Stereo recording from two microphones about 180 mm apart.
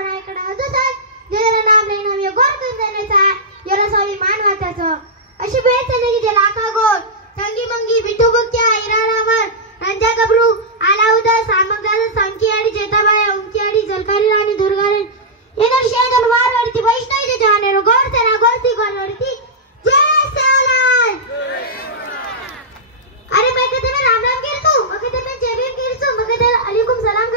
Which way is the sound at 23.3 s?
85° left.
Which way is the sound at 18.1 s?
90° left.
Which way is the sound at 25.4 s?
55° left (ahead or behind).